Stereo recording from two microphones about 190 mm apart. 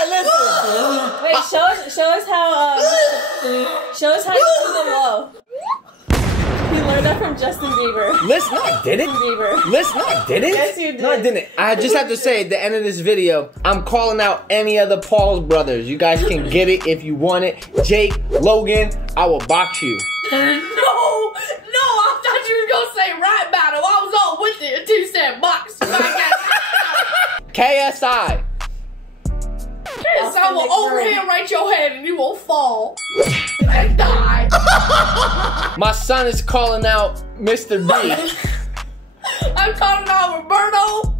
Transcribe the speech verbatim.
Listen. Wait, show us, show us how, um, show us how you do the whoa. He learned that from Justin Bieber. Listen, no, I didn't. Bieber. Listen, no, I didn't. Yes, you did. No, I didn't. I just have to say, at the end of this video, I'm calling out any of the Paul's brothers. You guys can get it if you want it. Jake, Logan, I will box you. No, no, I thought you were gonna say rap battle. I was all with it until you said box. K S I. K S I will overhand right your head and you will fall and die. My son is calling out Mister B. I'm calling out Roberto.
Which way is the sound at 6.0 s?
Centre (ahead or behind).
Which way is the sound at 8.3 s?
5° left (ahead or behind).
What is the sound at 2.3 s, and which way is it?
Speech, 25° right (ahead or behind).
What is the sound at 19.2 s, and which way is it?
Speech, centre (ahead or behind).